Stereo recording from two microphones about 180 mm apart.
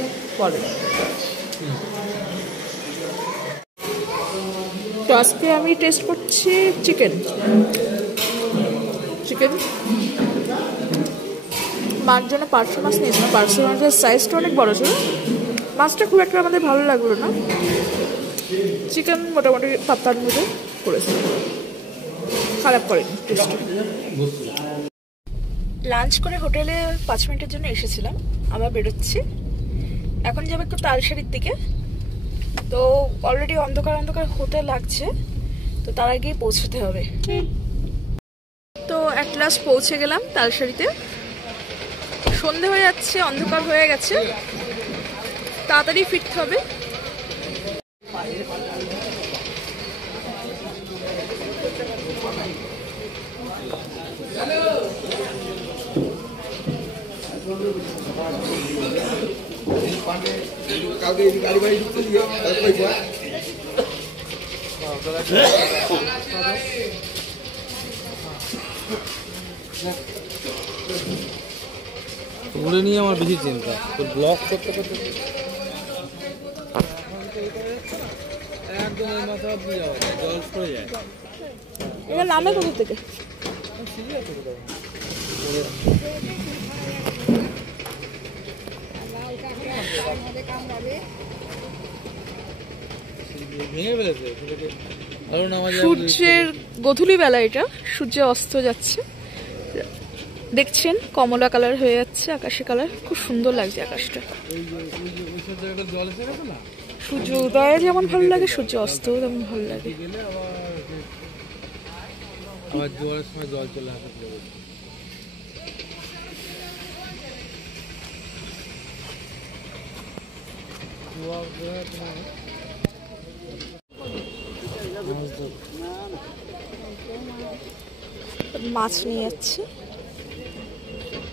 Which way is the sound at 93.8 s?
65° left (ahead or behind).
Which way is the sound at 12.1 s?
20° right (ahead or behind).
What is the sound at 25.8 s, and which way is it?
Speech, 15° left (ahead or behind).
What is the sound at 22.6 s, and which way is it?
Speech, 20° right (ahead or behind).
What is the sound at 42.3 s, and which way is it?
Speech, 15° left (ahead or behind).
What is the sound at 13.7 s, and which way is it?
A woman's voice, 20° right (ahead or behind).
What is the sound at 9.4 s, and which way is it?
A woman's voice, 25° right (ahead or behind).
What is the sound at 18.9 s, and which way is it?
Speech, 20° right (ahead or behind).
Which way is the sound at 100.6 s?
5° left (ahead or behind).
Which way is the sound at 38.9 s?
10° left (ahead or behind).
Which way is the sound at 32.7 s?
10° left (ahead or behind).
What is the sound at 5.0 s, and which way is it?
A woman's voice, 20° right (ahead or behind).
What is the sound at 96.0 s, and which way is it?
Speech, 5° left (ahead or behind).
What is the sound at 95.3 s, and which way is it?
Speech, 75° left (ahead or behind).